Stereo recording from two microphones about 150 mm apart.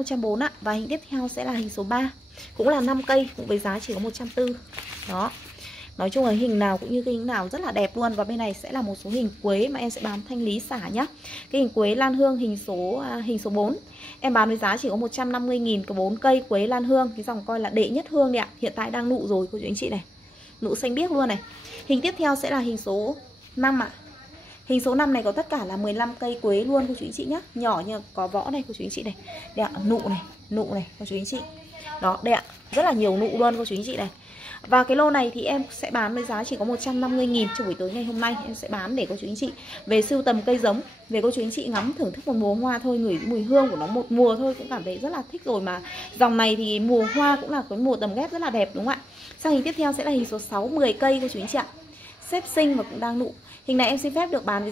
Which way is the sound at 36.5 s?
10° left (ahead or behind).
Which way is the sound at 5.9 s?
Centre (ahead or behind).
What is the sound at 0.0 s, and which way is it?
A woman's voice, 5° left (ahead or behind).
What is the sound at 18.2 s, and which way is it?
A woman's voice, 10° left (ahead or behind).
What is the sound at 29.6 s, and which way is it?
A woman's voice, 20° left (ahead or behind).